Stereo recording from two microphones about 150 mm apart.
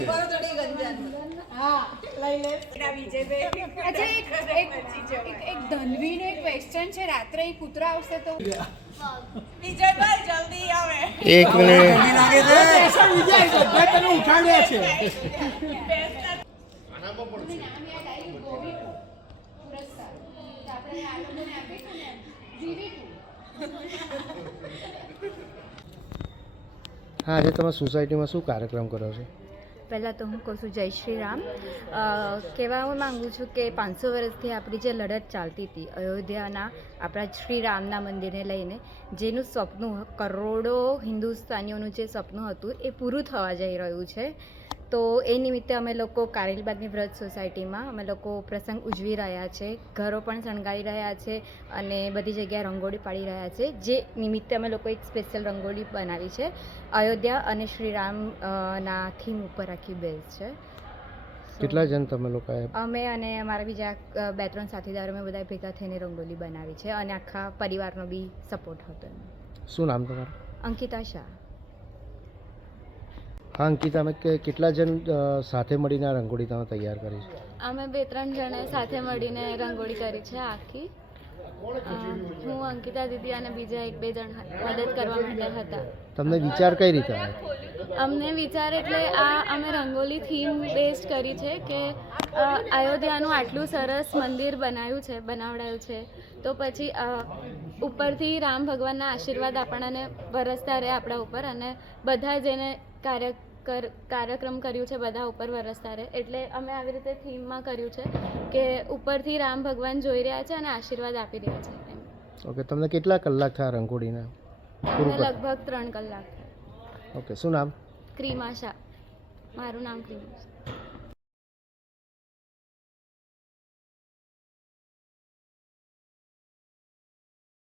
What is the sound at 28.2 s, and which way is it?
A woman's voice, 35° right (ahead or behind).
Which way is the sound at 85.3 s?
25° right (ahead or behind).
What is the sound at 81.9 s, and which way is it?
A woman's voice, 25° right (ahead or behind).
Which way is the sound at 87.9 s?
20° right (ahead or behind).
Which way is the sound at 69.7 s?
30° right (ahead or behind).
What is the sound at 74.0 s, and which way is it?
Speech, 35° right (ahead or behind).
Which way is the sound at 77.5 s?
20° right (ahead or behind).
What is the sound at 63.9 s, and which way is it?
A woman's voice, 25° right (ahead or behind).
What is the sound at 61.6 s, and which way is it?
A woman's voice, 35° right (ahead or behind).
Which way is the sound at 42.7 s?
20° right (ahead or behind).